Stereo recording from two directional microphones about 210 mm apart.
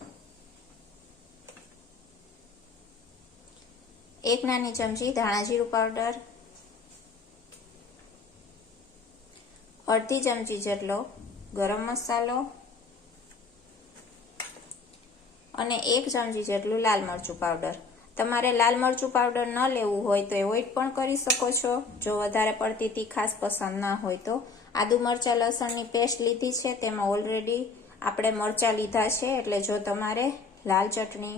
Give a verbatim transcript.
એક નાની ચમચી ધાણા જીરું પાવડર, અડધી ચમચી જેટલો ગરમ મસાલો અને એક ચમચી જેટલું લાલ મરચું પાવડર. તમારે લાલ મરચું પાવડર ન લેવું હોય તો એવોઇડ પણ કરી શકો છો, જો વધારે પડતી તીખાશ પસંદ ના હોય તો. આદુ મરચા લસણની પેસ્ટ લીધી છે, તેમાં ઓલરેડી આપણે મરચા લીધા છે, એટલે જો તમારે લાલ ચટણી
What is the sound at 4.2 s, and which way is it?
A woman's voice, 15° left (ahead or behind).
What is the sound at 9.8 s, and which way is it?
A woman's voice, 15° left (ahead or behind).